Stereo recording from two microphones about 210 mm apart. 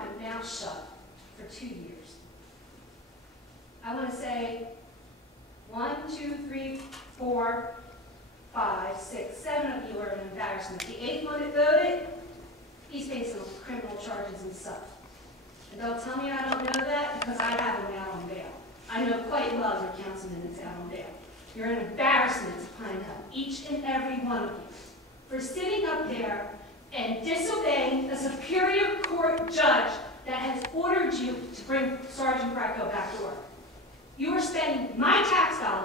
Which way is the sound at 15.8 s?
Centre (ahead or behind).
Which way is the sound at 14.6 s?
15° left (ahead or behind).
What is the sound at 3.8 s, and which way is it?
A woman's voice, centre (ahead or behind).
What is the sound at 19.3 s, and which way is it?
A woman's voice, centre (ahead or behind).